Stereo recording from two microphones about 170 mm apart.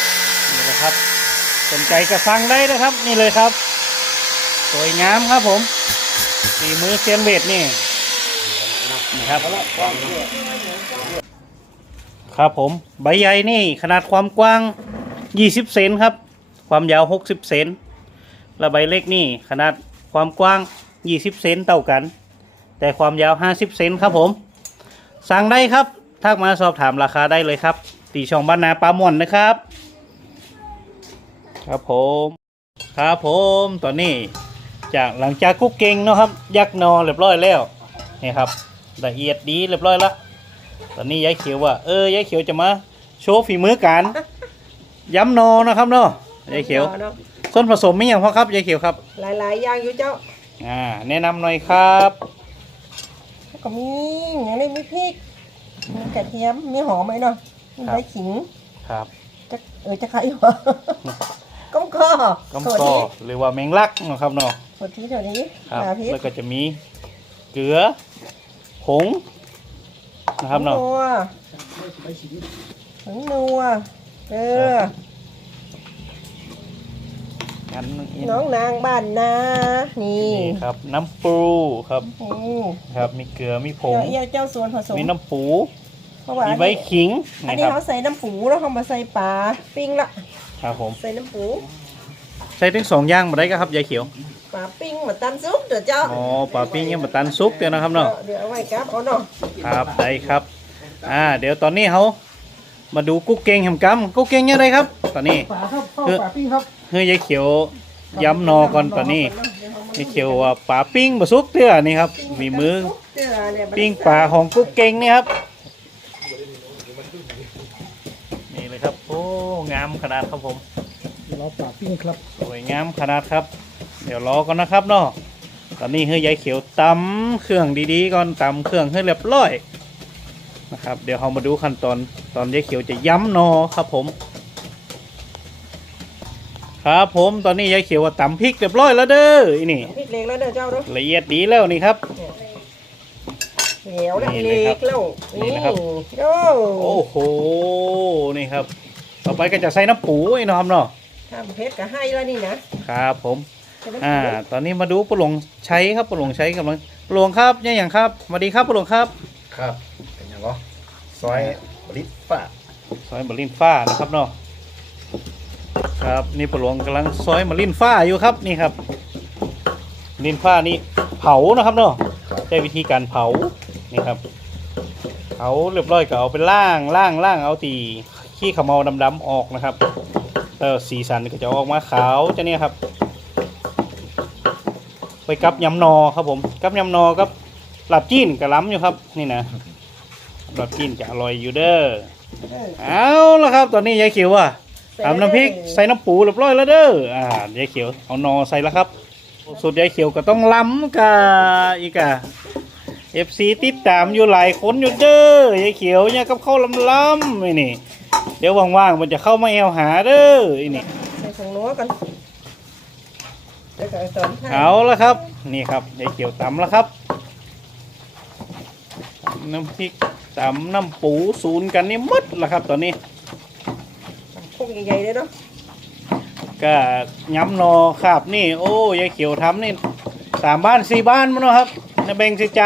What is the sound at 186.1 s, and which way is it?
Speech, centre (ahead or behind).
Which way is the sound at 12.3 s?
Centre (ahead or behind).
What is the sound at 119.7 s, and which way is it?
Speech, 10° right (ahead or behind).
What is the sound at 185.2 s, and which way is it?
Speech, centre (ahead or behind).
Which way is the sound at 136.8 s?
Centre (ahead or behind).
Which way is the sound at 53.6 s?
15° right (ahead or behind).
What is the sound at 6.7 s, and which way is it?
Speech, 20° right (ahead or behind).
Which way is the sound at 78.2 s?
20° right (ahead or behind).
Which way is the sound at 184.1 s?
60° left (ahead or behind).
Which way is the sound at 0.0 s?
10° right (ahead or behind).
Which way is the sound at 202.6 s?
15° left (ahead or behind).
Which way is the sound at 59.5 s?
20° right (ahead or behind).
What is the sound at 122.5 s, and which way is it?
Speech, 5° left (ahead or behind).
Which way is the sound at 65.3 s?
5° left (ahead or behind).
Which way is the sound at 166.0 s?
5° right (ahead or behind).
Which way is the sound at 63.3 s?
Centre (ahead or behind).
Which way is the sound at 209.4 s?
Centre (ahead or behind).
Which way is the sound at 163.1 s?
5° right (ahead or behind).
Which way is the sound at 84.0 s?
40° right (ahead or behind).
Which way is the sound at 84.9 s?
5° right (ahead or behind).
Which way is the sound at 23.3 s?
5° right (ahead or behind).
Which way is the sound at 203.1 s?
5° right (ahead or behind).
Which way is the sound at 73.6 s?
15° right (ahead or behind).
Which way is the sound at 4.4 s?
15° right (ahead or behind).